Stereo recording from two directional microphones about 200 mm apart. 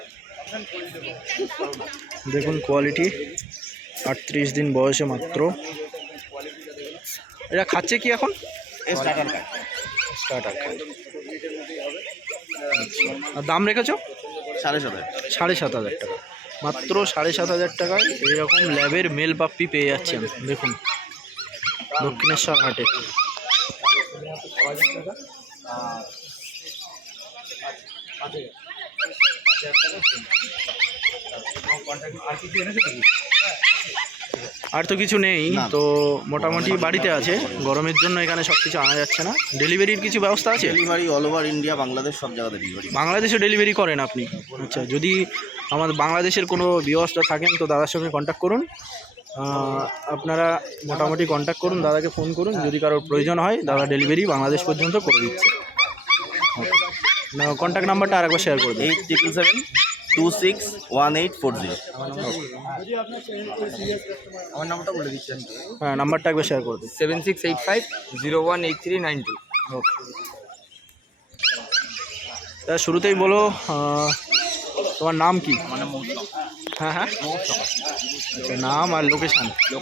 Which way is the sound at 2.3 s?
Centre (ahead or behind).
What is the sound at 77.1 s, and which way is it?
Speech, 30° left (ahead or behind).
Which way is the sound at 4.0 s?
Centre (ahead or behind).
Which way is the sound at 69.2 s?
50° right (ahead or behind).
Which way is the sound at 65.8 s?
5° right (ahead or behind).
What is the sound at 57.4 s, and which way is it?
Speech, centre (ahead or behind).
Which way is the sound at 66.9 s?
10° left (ahead or behind).